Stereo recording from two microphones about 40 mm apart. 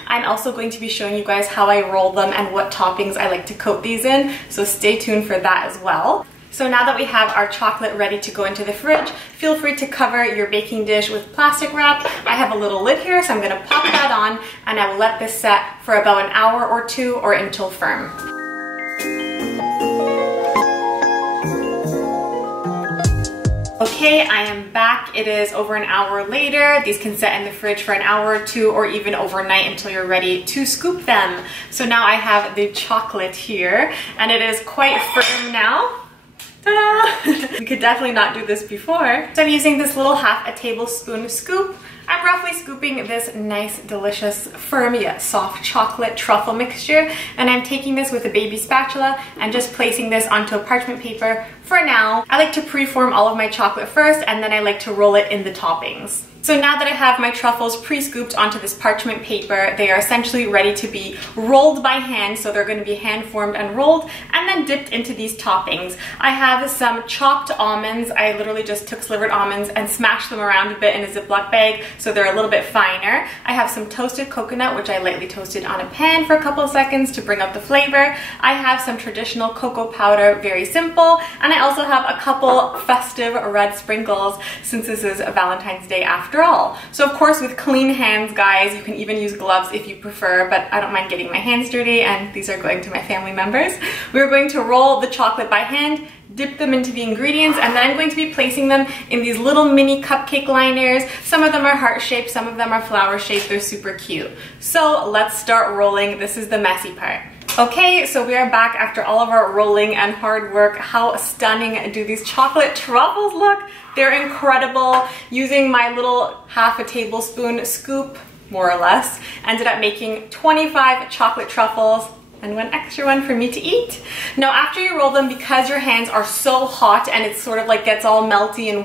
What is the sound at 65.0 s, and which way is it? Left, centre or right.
A woman's voice, centre.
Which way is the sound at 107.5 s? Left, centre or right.
Centre.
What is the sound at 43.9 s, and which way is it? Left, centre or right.
A woman's voice, centre.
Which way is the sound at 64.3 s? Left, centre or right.
Centre.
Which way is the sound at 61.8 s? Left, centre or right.
Centre.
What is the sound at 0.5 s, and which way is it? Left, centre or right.
Speech, centre.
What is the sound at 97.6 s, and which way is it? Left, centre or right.
A woman's voice, left.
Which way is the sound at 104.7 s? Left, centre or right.
Centre.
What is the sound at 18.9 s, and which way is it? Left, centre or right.
Music, centre.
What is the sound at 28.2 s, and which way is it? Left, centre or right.
A woman's voice, left.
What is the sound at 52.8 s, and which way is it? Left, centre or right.
Speech, left.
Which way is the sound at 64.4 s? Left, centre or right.
Centre.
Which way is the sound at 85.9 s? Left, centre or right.
Centre.